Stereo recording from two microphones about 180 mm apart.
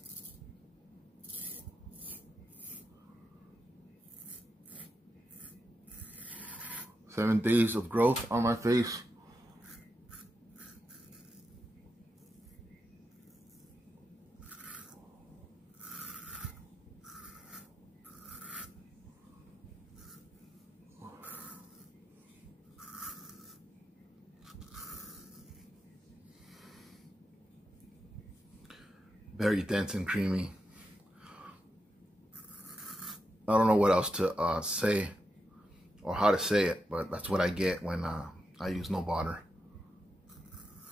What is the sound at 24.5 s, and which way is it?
Scrape, centre (ahead or behind).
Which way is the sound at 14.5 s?
5° right (ahead or behind).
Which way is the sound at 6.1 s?
10° right (ahead or behind).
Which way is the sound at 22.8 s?
Centre (ahead or behind).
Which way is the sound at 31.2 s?
5° right (ahead or behind).